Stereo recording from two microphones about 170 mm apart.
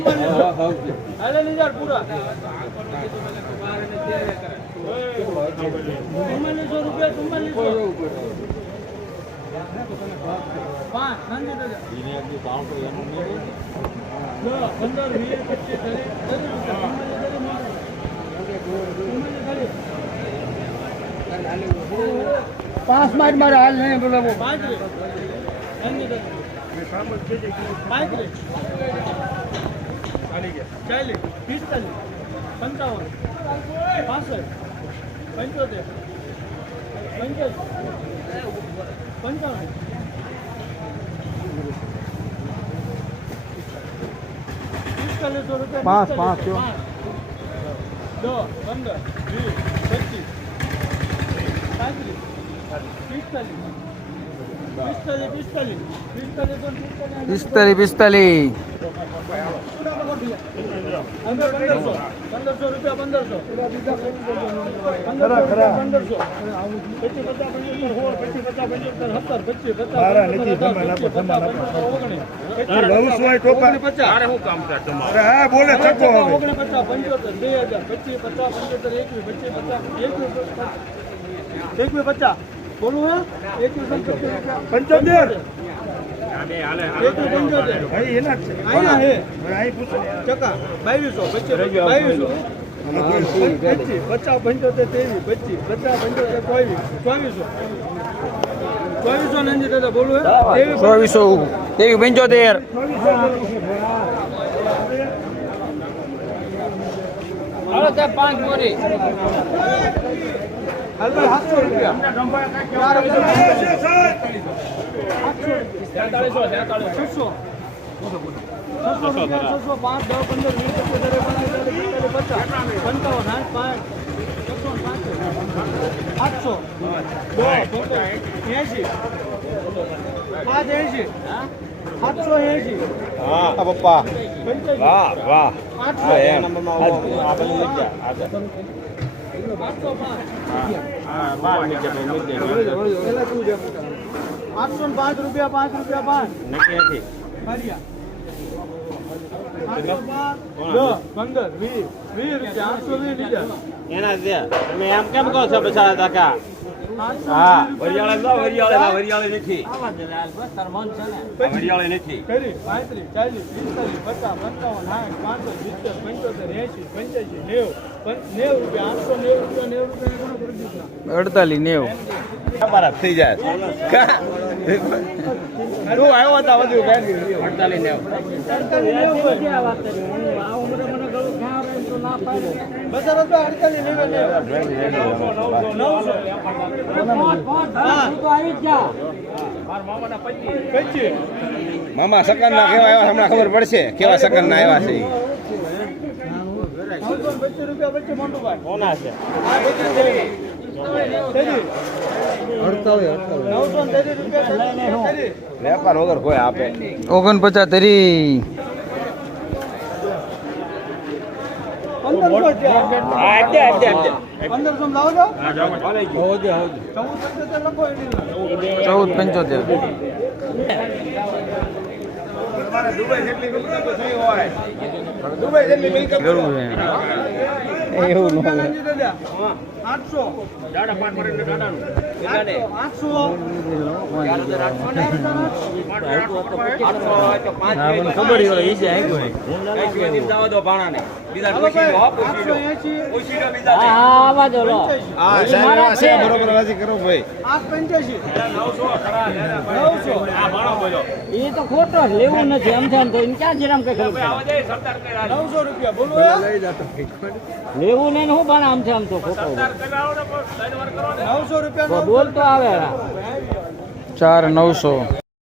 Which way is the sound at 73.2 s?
90° left.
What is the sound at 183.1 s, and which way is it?
Speech, 35° left (ahead or behind).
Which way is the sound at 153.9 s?
45° left (ahead or behind).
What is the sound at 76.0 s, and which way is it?
Speech, 50° left (ahead or behind).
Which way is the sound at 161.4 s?
70° left (ahead or behind).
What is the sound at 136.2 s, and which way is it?
A man's voice, 50° left (ahead or behind).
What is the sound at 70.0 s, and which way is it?
Speech, 40° left (ahead or behind).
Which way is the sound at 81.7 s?
15° left (ahead or behind).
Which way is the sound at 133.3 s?
40° left (ahead or behind).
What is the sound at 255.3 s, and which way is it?
A man's voice, 35° left (ahead or behind).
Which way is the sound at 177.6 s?
80° left.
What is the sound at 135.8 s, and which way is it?
A man's voice, 35° left (ahead or behind).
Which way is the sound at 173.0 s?
80° left.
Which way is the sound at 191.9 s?
70° left (ahead or behind).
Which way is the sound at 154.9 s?
30° left (ahead or behind).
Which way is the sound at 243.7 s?
30° left (ahead or behind).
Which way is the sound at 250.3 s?
40° left (ahead or behind).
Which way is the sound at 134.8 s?
55° left (ahead or behind).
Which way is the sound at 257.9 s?
30° left (ahead or behind).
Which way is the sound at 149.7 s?
55° left (ahead or behind).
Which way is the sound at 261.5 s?
25° left (ahead or behind).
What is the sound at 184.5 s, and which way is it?
A man's voice, 55° left (ahead or behind).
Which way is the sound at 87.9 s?
55° left (ahead or behind).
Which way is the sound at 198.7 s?
50° left (ahead or behind).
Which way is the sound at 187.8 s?
35° left (ahead or behind).